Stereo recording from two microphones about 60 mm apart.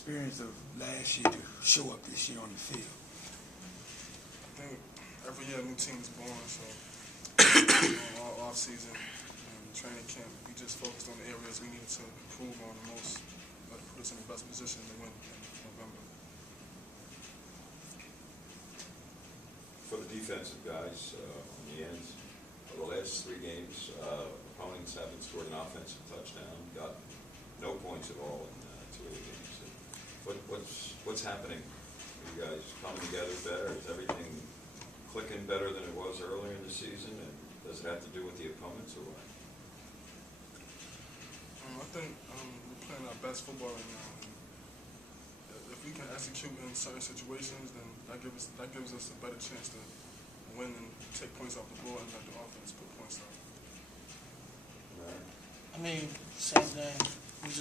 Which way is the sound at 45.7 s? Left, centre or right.
Centre.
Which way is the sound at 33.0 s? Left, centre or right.
Centre.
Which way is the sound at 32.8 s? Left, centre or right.
Left.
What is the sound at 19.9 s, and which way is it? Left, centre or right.
A man's voice, centre.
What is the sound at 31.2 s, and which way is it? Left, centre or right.
A man's voice, centre.